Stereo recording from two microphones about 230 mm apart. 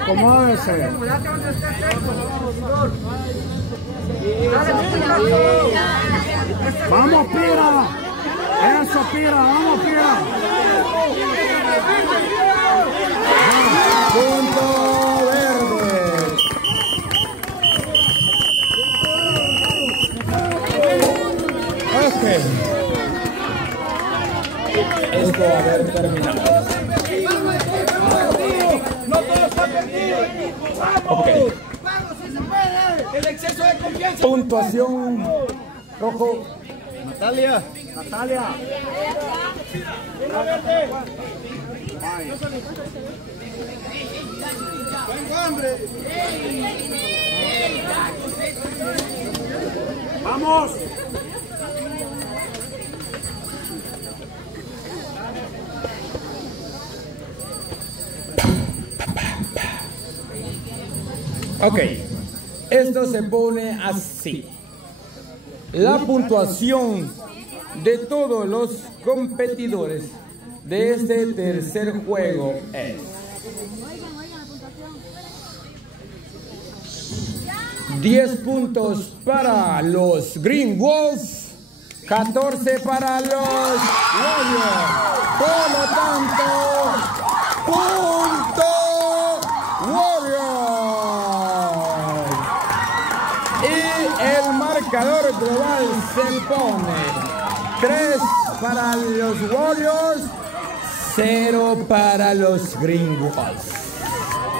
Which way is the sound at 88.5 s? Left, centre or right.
Centre.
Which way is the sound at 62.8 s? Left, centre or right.
Right.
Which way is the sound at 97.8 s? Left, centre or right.
Centre.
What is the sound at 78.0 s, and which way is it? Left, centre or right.
Speech, right.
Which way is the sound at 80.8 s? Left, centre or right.
Right.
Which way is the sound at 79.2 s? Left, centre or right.
Right.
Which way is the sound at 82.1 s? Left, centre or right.
Centre.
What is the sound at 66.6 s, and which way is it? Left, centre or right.
A man's voice, centre.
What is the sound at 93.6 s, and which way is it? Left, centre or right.
Run, centre.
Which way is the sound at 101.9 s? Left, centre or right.
Right.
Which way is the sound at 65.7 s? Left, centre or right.
Right.